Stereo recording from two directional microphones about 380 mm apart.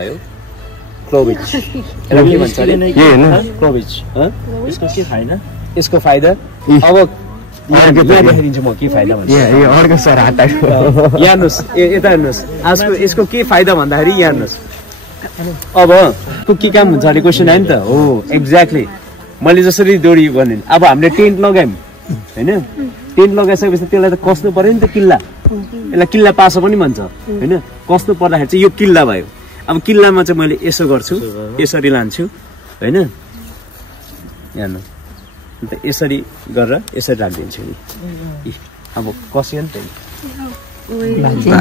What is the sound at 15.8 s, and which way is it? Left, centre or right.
A man's voice, centre.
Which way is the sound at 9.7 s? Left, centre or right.
Left.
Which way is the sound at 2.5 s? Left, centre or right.
Left.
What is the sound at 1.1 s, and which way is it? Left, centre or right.
A man's voice, centre.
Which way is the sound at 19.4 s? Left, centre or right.
Centre.